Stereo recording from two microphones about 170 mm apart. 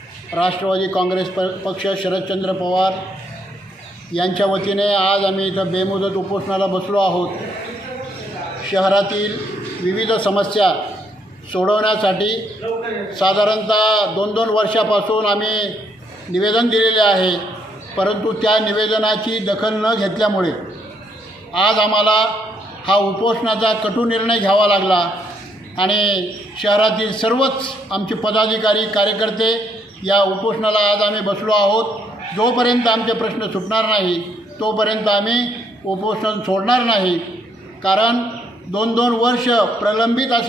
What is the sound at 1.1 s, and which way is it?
A man's voice, 25° left (ahead or behind).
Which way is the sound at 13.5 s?
30° left (ahead or behind).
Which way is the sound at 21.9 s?
30° left (ahead or behind).